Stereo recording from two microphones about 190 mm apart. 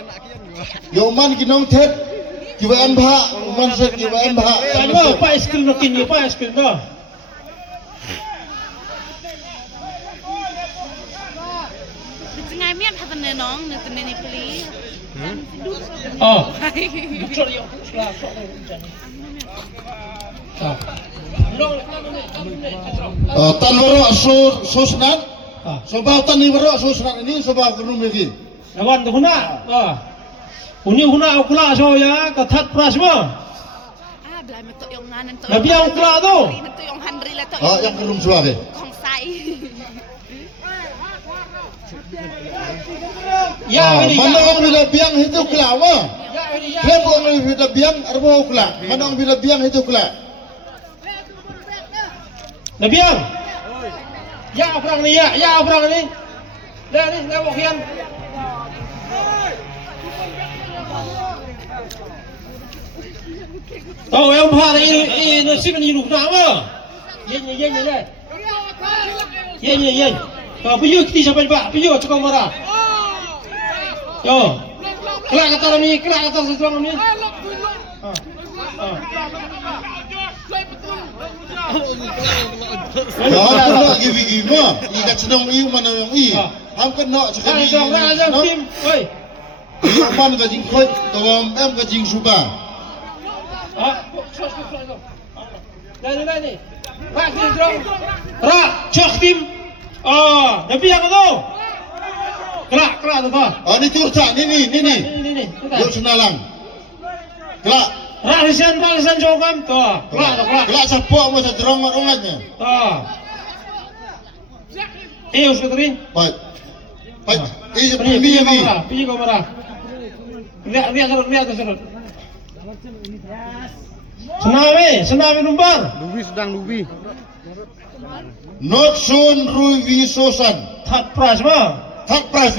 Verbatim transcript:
Yoman ginong tet kiwan bha man se kiwan bha no pa skill no kin pa skill no ngai miat ha tan nong ne tan ni pli oh sorry tan waro so sosnat sobau tan ni waro sosnat ini sobau kunu megi lawan tu huna ah uni huna ukla so ya ka that prasmo ah blai me to yong nganen to labi ukla tu to yong handri la to ah yang kerum suwa ke kong sai ya ini mana orang bila biang itu ukla wa kenapa orang bila biang arbo ukla mana orang bila biang itu ukla Nabiang, ya orang ni ya, ya orang ni, dah ni, dah wakian. Oh, yang bahar ini, ini nasi ni lupa apa? Yen, yen, yen, yen, yen, yen, yen. Kau pergi kita sampai bak, pergi cakap marah. Yo, kelak kata ni, kelak kata sesuatu ni. Ah, ah. Dah tu nak gigi gigi mah, ikat sedang iu mana yang i, hamkan nak cakap ni. Nak, oi, mana kajing koi, tawam em kajing suba. Ah, dah ni dah ni, rak ni terang, rak, cak tim, ah, tapi apa tu? Kelak, kelak tu tu. Ah, ni turca, ni ni, ni ni, ni ni, yuk senalang, kelak. Ralisan ralisan jogam tu, kelak tu kelak. Kelak sapuk macam terang rongatnya. Ah. Eh, usah terin. Baik. Baik. Eh, pergi pergi pergi. Pergi kau marah. Lihat lihat terus lihat terus. Senawe, senawe numbar. Lubi sedang lubi. Not soon Rui Visosan. Third prize mah. Third prize.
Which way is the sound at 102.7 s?
40° left (ahead or behind).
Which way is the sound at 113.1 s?
40° right (ahead or behind).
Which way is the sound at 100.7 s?
40° left (ahead or behind).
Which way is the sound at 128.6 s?
40° left (ahead or behind).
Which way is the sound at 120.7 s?
40° left (ahead or behind).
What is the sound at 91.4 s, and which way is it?
Speech, 85° left.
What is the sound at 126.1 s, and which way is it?
Speech, 10° left (ahead or behind).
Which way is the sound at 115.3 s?
40° left (ahead or behind).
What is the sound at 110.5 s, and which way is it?
A man's voice, 40° left (ahead or behind).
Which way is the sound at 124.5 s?
40° left (ahead or behind).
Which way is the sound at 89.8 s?
10° right (ahead or behind).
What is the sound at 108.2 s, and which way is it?
A man's voice, 45° left (ahead or behind).